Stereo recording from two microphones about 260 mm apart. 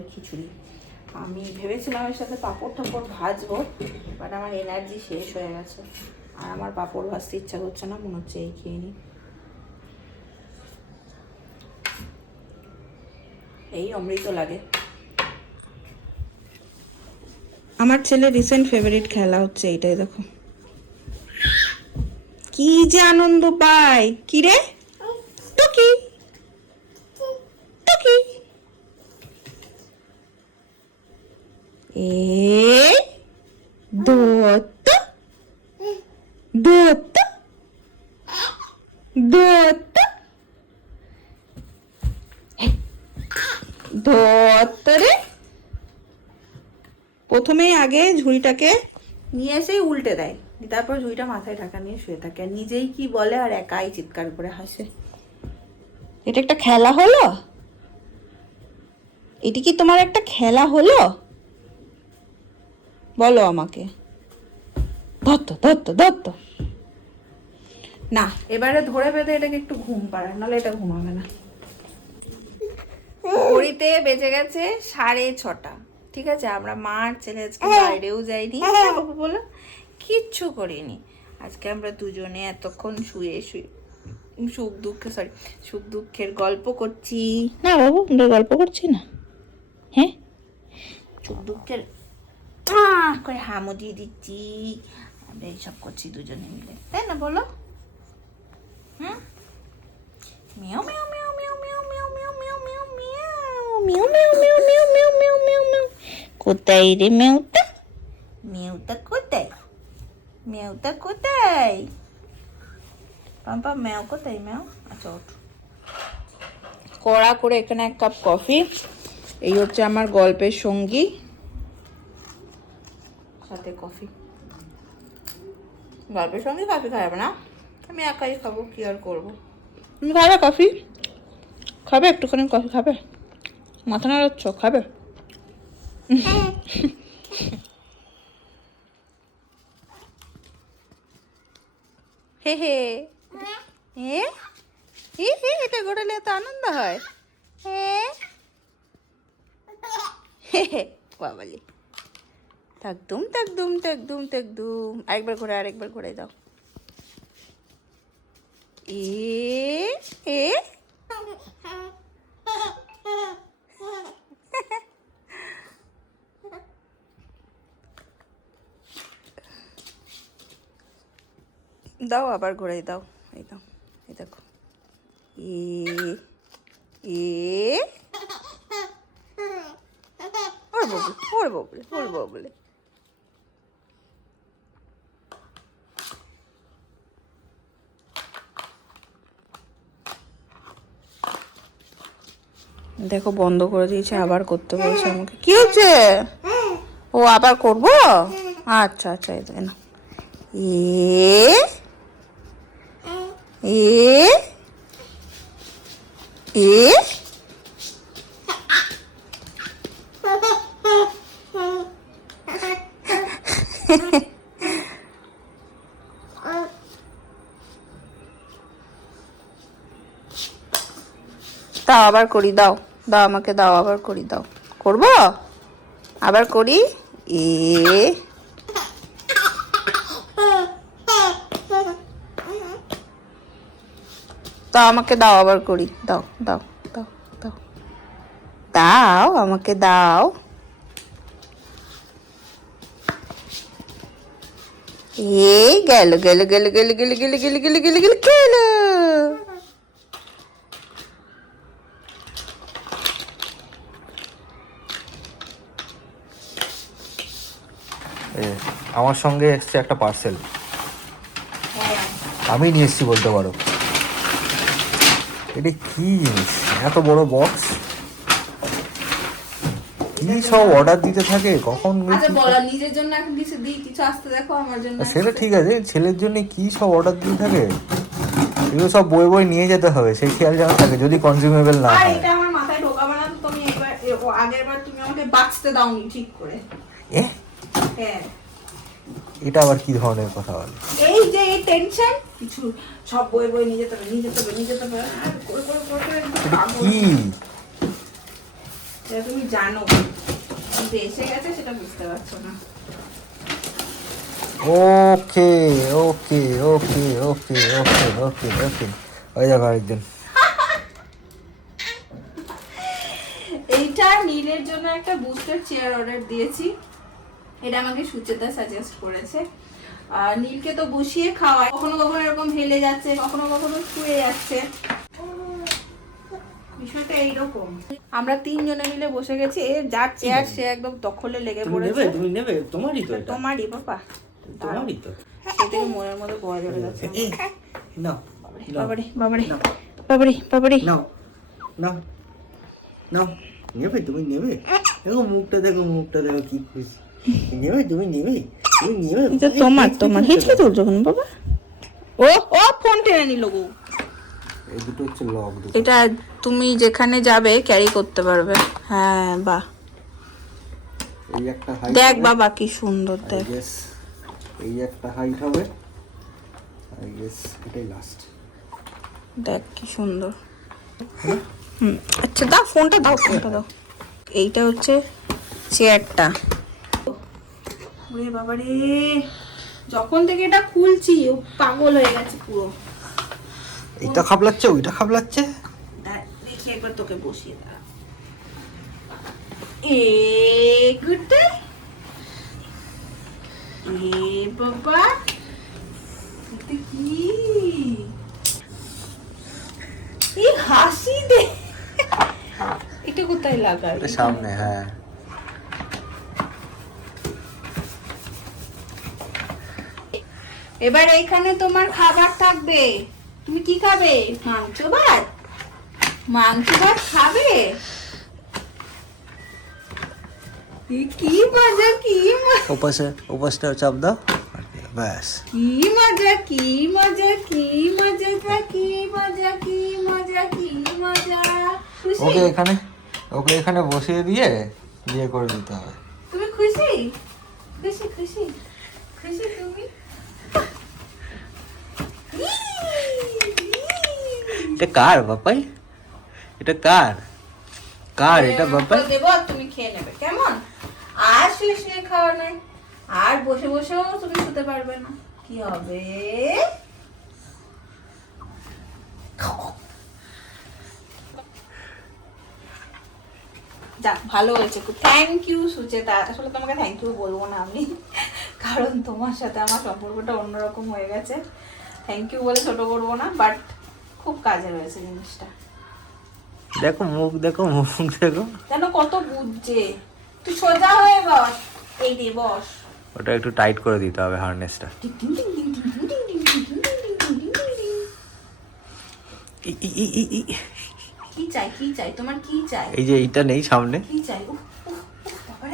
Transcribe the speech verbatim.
খিচুড়ি। আমি ভেবেছিলাম এর সাথে পাঁপড় টাপড় ভাজবো, বাট আমার এনার্জি শেষ হয়ে গেছে আর আমার পাঁপড় ভাজতে ইচ্ছা করছে না, মনে হচ্ছে এই খেয়ে নিই। এই অমৃত লাগে। আমার ছেলে রিসেন্ট ফেভারিট খেলা হচ্ছে এইটাই, দেখো কি যে আনন্দ পায়। কি রে টুকি টুকি, এই দোত দোত দোত দোত রে। প্রথমেই আগে ঝুড়িটাকে নিয়ে এসেই উল্টে দেয়, তারপর ঝুড়িটা মাথায় ঢাকা নিয়ে শুয়ে থাকে, আর নিজেই কি বলে আর একাই চিৎকার করে হাসে। এটা একটা খেলা হলো? এটি কি তোমার একটা খেলা হলো? বলো আমাকে। ধত্ত ধত্ত ধত্ত না, এবারে ধরে বেঁধে এটাকে একটু ঘুম পাড়ায়, নাহলে এটা ঘুমাবে না। ঘড়িতে বেজে গেছে সাড়ে ছটা। ঠিক আছে, আমরা মার ছেলে আজকে বাইরেও যাইনি, বলো কিচ্ছু করিনি। আজকে আমরা দুজনে এতক্ষণ শুয়ে শুয়ে সুখ দুঃখে সরি সুখ দুঃখের গল্প করছি। না বাবু, আমরা গল্প করছি না। হ্যাঁ, সুখ দুঃখের করে হামো দিয়ে দিচ্ছি, আমরা এইসব করছি দুজনে মিলে, তাই না বলো? হুম, Miao Miao Miao Miao Miao Miao Miao Miao Miao Miao Miao Miao Miao Miao Miao Miao Miao. কোথায় রে মেউটা? মেউটা কোথায়? মেউটা কোথায়? পাম্পা মেও কোথায়? মেও আচ্ছা ওঠ। কড়া করে এখানে এক কাপ কফি, এই হচ্ছে আমার গল্পের সঙ্গী, সাথে কফি। গল্পের সঙ্গে কফি খাবে না, আমি একাই খাবো, কি আর করবো। তুমি খাবে কফি? খাবে একটুখানি কফি খাবে? মাথা নাড়াচ্ছ, খাবে? হে হে হে হে, এটা ঘোরালে এত আনন্দ হয়। হে হে বাবালি, একদম একদম একদম একদম। আরেকবার ঘোরা, আরেকবার ঘোরাই দাও। এ এ দাও, আবার ঘোরাই দাও। এই দাও, এই দেখো। এ এ ওর ববলে ওর ববলে ওর ববলে। দেখো বন্ধ করে দিয়েছে, আবার করতে বলছে আমাকে। কি হচ্ছে? ও আবার করবো? আচ্ছা আচ্ছা, এই না। এ এ এ দাও, আবার করি, দাও দাও আমাকে, দাও আবার করি, দাও। করবো? আবার করি। এ দাও আমাকে, দাও আবার করি, দাও দাও দাও দাও দাও আমাকে, দাও। এই গেল গেল গেল গেল গেল গেল গেল গেল গেল গেল গেল। আমার সঙ্গে এসছে একটা পার্সেল, আমি নিয়ে এসছি বলতে পারো। এটা কি জিনিস, এত বড় বক্স, কি সব অর্ডার দিতে থাকে কখন। সেটা ঠিক আছে, ছেলের জন্য কি সব অর্ডার দিতে থাকে, এগুলো সব বই বই নিয়ে যেতে হবে, সেই খেয়াল যেন থাকে যদি কনজিউমেবল না হয়। এটা আমার মাথায় ঢোকাবে না তো, তুমি একবার আগেরবার তুমি আমাকে বাঁচতে দাওনি ঠিক করে। এ হ্যাঁ, এটা আবার কি ধরনের কথা বলে? এই যে এই টেনশন, কিছু সব বই বই নিয়ে যেতে হবে, নিয়ে যেতে হবে, নিয়ে যেতে হবে, করে করে করে কি এটা তুমি জানো, কিন্তু এসে গেছে সেটা বুঝতে পারছো না। ওকে ওকে ওকে ওকে ওকে ওকে ওকে ওই দেখো আরেকজন। এইটা নীলের জন্য একটা বুস্টার চেয়ার অর্ডার দিয়েছি, এটা আমাকে সুচেতা সাজেস্ট করেছে। আর নীলকে তো বসিয়ে খাওয়ায়, কখনো কখনো এরকম হেলে যাচ্ছে, কখনো কখনো শুয়ে যাচ্ছে, বিষয়টা এইরকম। আমরা তিনজনে মিলে বসে গেছি, এ যার চেয়ার সে একদম দখলে লেগে পড়েছে। তুমি নেবে? তোমারই তো এটা। তোমারই বাবা, তোমারই তো। সেটাকে মনের মধ্যে বয় ধরে যাচ্ছে। নাও বাবারে বাবারে বাবারে বাবারে, নাও নাও নাও, নেবে? তুমি নেবে? দেখো মুখটা, দেখো মুখটা, দেখো কি খুশি। নেবে? তুমি নেবে? তুমি নেবে? এটা তোমার, তোমার। হিচকে তুলছো কেন বাবা? ও ও ফোন টেনে নিল গো। এই দুটো হচ্ছে লক। এটা তুমি যেখানে যাবে ক্যারি করতে পারবে। হ্যাঁ বাহ, এই একটা হাইট দেখ বাবা কি সুন্দর দেখ। এই একটা হাইট হবে, আই গেস এটাই লাস্ট। দেখ কি সুন্দর। হুম আচ্ছা দাও ফোনটা, দাও ফোনটা দাও। এইটা হচ্ছে চেয়ারটা। ওরে বাবা রে, যখন থেকে এটা খুলছি ও পাগল হয়ে গেছে পুরো। এটা খাবলাচ্ছে, ওইটা খাবলাচ্ছে। দেখি একবার তোকে বসিয়ে দাও। এ গুড, এ বাবা এটা কি? এই হাসি দে। এটা কোথায় লাগাই? এটা সামনে। হ্যাঁ এবার এইখানে তোমার খাবার থাকবে। তুমি কি খাবে? মাংস ভাত? মাংস ভাত খাবে? কি মজা, কি ওপাশে ওপাশটা চাপ দাও ব্যাস। কি মজা, কি মজা, কি মজা, কি মজা, কি মজা, কি মজা। ওকে এখানে, ওকে এখানে বসিয়ে দিয়ে বিয়ে করে দিতে হবে। তুমি খুশি? খুশি খুশি খুশি তুমি? এটা কার বাপাই? এটা কার? কার এটা বাপাই? দেব, তুমি খেয়ে নেবে কেমন? আর শুয়ে শুয়ে খাওয়া নাই, আর বসে বসেও তুমি শুতে পারবে না। কি হবে? যাক ভালো হয়েছে, থ্যাংক ইউ সুচেতা। আসলে তোমাকে থ্যাংক ইউ বলবো না আমি, কারণ তোমার সাথে আমার সম্পর্কটা অন্যরকম হয়ে গেছে। থ্যাংক ইউ বলে ছোট করবো না, বাট খুব কাজে হয়েছে জিনিসটা। দেখো মুখ, দেখো মুখ, দেখো যেন কত বুঝছে। তুই সোজা হয়ে বস, এই দে বস। ওটা একটু টাইট করে দিতে হবে হারনেসটা। কি চাই, কি চাই তোমার, কি চাই? এই যে এইটা নেই সামনে, কি চাই?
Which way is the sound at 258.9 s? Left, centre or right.
Centre.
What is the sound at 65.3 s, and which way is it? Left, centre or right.
Speech, centre.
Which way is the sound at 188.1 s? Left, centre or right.
Centre.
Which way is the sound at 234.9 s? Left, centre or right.
Centre.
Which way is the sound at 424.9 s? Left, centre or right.
Centre.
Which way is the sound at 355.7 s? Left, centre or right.
Centre.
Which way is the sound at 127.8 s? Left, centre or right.
Centre.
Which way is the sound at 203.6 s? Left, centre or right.
Centre.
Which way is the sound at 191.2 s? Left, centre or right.
Centre.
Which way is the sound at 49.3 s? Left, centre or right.
Centre.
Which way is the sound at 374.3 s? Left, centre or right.
Left.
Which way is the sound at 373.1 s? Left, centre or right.
Centre.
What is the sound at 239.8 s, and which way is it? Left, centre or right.
Speech, centre.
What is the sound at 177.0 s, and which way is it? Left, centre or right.
Speech, centre.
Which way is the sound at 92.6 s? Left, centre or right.
Centre.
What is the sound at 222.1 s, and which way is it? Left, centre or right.
A man's voice, centre.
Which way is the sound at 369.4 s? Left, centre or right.
Left.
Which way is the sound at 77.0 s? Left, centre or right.
Centre.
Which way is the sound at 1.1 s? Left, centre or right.
Centre.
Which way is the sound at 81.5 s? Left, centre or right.
Centre.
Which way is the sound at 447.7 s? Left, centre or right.
Centre.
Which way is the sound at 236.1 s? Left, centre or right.
Centre.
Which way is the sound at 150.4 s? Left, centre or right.
Centre.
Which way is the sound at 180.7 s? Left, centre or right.
Centre.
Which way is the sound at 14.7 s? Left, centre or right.
Centre.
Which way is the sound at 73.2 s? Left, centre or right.
Centre.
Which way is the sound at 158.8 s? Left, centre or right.
Centre.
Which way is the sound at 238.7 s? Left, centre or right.
Centre.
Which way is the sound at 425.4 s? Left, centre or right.
Left.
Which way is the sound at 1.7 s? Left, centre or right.
Centre.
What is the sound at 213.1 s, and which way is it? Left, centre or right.
Gasp, centre.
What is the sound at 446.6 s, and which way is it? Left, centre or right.
Speech, centre.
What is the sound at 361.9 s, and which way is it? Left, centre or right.
Speech, centre.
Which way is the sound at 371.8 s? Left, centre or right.
Left.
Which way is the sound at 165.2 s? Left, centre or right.
Centre.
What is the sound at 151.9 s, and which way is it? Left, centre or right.
Crushing, centre.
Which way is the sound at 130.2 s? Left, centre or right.
Centre.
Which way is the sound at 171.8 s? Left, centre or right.
Centre.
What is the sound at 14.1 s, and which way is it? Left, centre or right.
Speech, centre.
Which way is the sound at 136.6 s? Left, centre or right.
Centre.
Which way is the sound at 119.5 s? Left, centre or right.
Centre.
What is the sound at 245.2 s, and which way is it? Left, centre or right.
Speech, centre.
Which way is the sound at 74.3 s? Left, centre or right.
Centre.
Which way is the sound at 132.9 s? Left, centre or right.
Centre.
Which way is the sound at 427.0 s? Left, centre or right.
Left.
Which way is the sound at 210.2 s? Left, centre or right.
Centre.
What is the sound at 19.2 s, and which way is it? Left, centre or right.
A woman's voice, right.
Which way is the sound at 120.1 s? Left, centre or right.
Centre.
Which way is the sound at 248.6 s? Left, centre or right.
Centre.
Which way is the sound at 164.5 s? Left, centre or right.
Centre.